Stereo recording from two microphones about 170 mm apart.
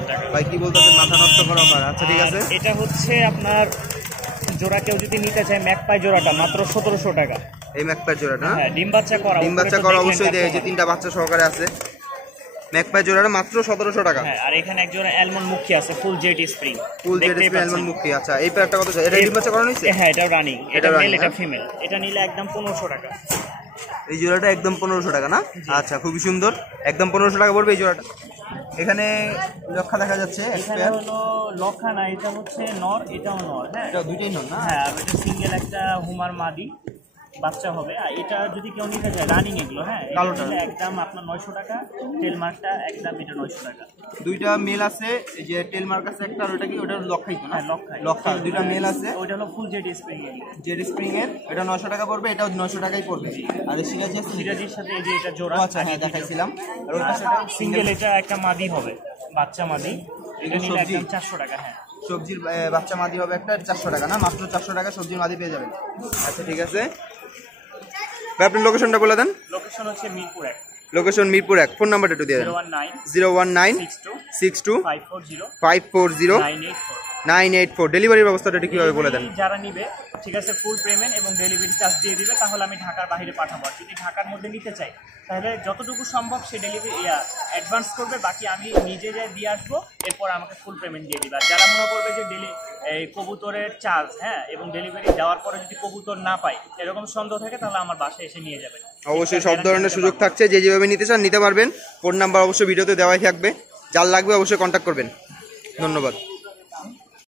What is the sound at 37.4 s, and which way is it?
Speech, 30° right (ahead or behind).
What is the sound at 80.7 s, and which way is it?
A man's voice, centre (ahead or behind).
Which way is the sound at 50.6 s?
15° left (ahead or behind).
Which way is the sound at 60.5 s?
35° right (ahead or behind).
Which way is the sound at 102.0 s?
5° left (ahead or behind).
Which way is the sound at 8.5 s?
55° right (ahead or behind).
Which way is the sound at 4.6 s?
65° right (ahead or behind).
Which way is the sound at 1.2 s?
40° left (ahead or behind).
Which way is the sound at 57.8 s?
35° right (ahead or behind).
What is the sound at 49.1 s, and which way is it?
A man's voice, 20° right (ahead or behind).